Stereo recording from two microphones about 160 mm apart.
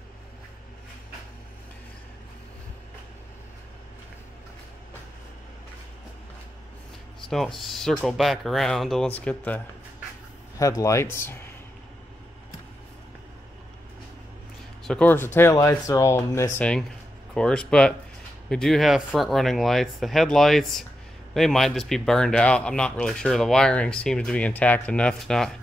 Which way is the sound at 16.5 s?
5° left (ahead or behind).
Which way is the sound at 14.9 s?
10° left (ahead or behind).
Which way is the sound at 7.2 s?
Centre (ahead or behind).